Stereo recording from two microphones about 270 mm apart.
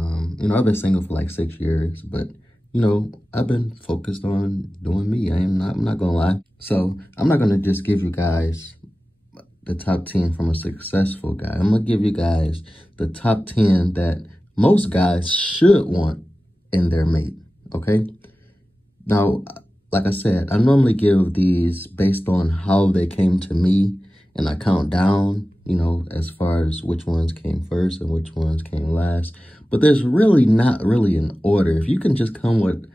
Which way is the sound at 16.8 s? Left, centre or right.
Centre.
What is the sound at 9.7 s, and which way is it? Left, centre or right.
Speech, centre.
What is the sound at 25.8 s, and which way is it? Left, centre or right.
Speech, centre.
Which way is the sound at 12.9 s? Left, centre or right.
Centre.